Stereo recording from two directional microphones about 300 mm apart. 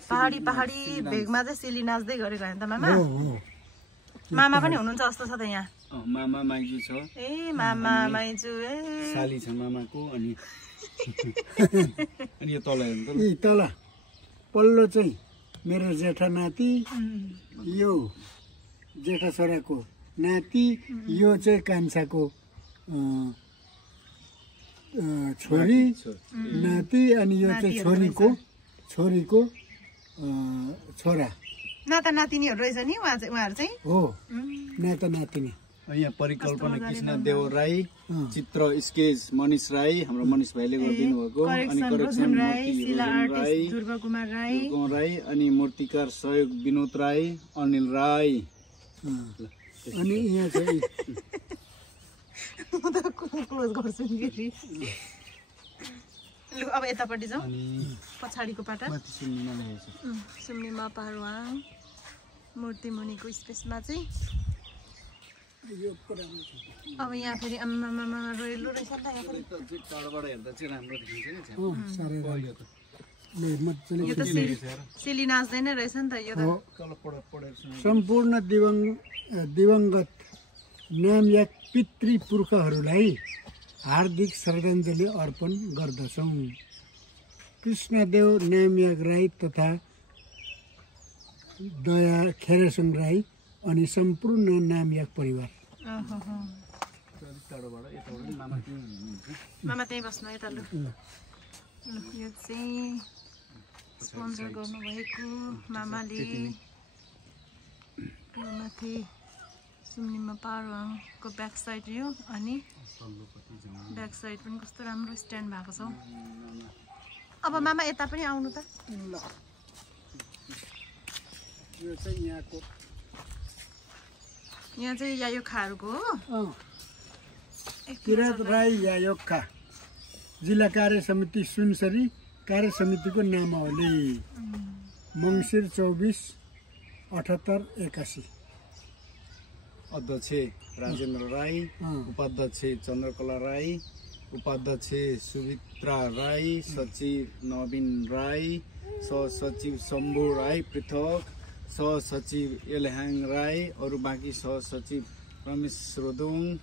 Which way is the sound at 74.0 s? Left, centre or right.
Centre.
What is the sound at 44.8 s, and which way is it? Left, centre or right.
Speech, centre.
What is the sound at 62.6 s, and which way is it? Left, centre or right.
Speech, centre.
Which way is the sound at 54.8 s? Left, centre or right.
Centre.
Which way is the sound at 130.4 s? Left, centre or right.
Right.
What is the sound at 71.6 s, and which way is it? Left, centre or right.
Speech, right.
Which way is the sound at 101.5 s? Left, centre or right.
Centre.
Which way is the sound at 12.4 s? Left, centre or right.
Left.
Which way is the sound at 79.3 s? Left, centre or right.
Right.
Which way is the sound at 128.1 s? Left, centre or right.
Right.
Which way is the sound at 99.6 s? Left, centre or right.
Centre.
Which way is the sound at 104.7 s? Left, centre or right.
Centre.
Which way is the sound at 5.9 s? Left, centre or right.
Left.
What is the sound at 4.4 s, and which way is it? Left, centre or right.
A man's voice, centre.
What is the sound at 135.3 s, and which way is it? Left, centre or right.
Speech, right.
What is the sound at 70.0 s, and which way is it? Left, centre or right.
Speech, centre.